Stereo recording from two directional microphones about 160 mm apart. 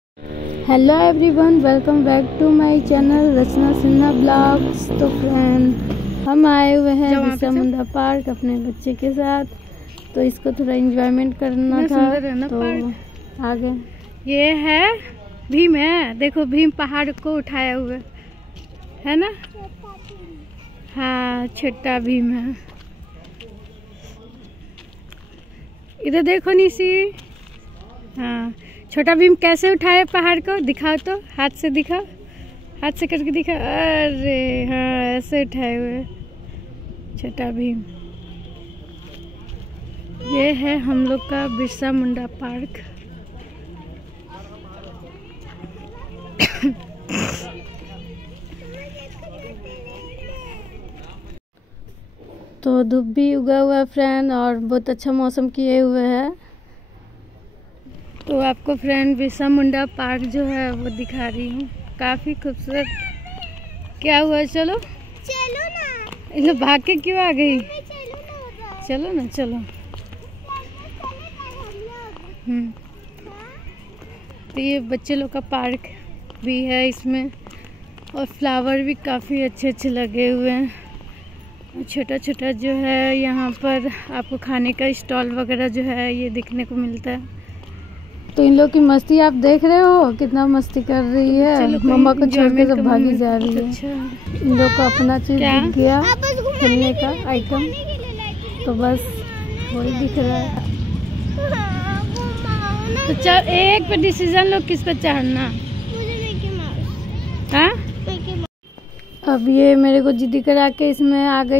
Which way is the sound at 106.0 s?
55° right (ahead or behind).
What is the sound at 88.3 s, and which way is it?
A woman's voice, 30° left (ahead or behind).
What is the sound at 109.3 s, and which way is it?
A woman's voice, 10° left (ahead or behind).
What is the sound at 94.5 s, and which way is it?
A child's voice, 45° right (ahead or behind).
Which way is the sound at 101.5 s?
20° right (ahead or behind).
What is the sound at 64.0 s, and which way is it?
Speech, 5° right (ahead or behind).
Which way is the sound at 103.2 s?
10° right (ahead or behind).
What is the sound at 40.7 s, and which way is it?
A woman's voice, 10° right (ahead or behind).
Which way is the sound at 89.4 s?
25° left (ahead or behind).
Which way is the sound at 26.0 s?
5° right (ahead or behind).